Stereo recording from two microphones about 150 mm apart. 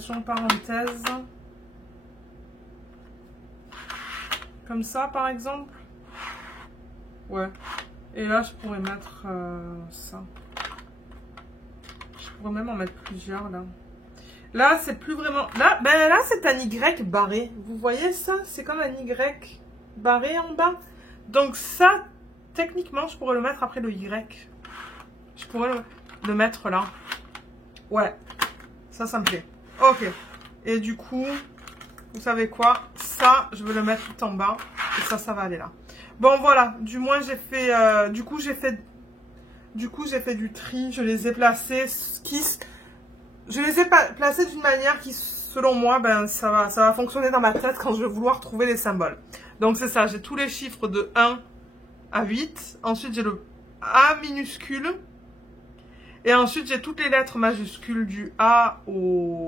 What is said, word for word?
parenthèse. Comme ça, par exemple. Ouais. Et là, je pourrais mettre euh, ça. Je pourrais même en mettre plusieurs, là. Là, c'est plus vraiment... Là, ben là, c'est un Y barré. Vous voyez ça? C'est comme un Y barré en bas. Donc ça, techniquement, je pourrais le mettre après le Y. Je pourrais le, le mettre là. Ouais. Ça, ça me plaît. Ok. Et du coup, vous savez quoi? Ça, je vais le mettre tout en bas. Et ça, ça va aller là. Bon, voilà. Du moins, j'ai fait... Euh, du coup, j'ai fait... Du coup, j'ai fait du tri. Je les ai placés. Qui, je les ai placés d'une manière qui, selon moi, ben, ça va, ça va fonctionner dans ma tête quand je vais vouloir trouver les symboles. Donc, c'est ça. J'ai tous les chiffres de un à huit. Ensuite, j'ai le A minuscule. Et ensuite, j'ai toutes les lettres majuscules du A au...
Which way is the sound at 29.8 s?
15° right (ahead or behind).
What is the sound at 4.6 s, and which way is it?
A woman's voice, 10° right (ahead or behind).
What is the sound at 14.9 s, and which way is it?
A woman's voice, 10° right (ahead or behind).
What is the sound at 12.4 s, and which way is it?
A woman's voice, 10° right (ahead or behind).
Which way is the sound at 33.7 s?
15° right (ahead or behind).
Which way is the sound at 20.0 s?
30° right (ahead or behind).